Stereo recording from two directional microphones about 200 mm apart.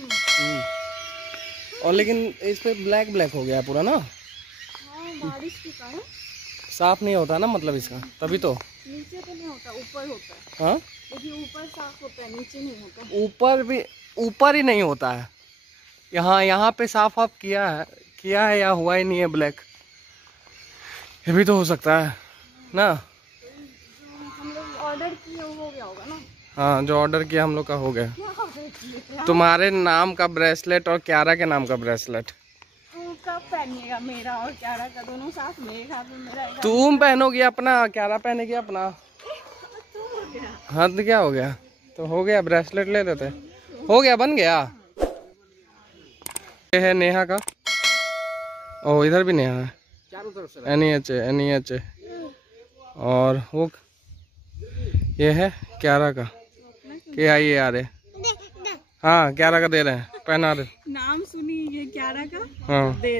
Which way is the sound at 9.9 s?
15° left (ahead or behind).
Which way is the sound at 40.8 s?
10° right (ahead or behind).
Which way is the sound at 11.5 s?
25° left (ahead or behind).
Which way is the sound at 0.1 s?
Centre (ahead or behind).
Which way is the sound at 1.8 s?
40° right (ahead or behind).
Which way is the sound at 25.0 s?
20° left (ahead or behind).